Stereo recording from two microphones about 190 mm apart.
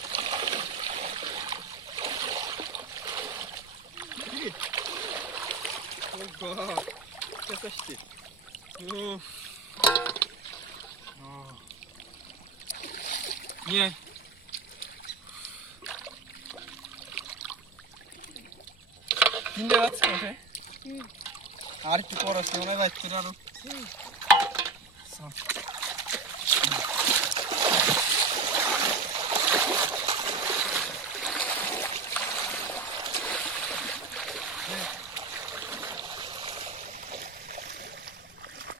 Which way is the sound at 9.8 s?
10° left (ahead or behind).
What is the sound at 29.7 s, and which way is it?
Splash, 20° right (ahead or behind).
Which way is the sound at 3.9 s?
10° right (ahead or behind).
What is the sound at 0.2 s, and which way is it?
Trickle, 25° right (ahead or behind).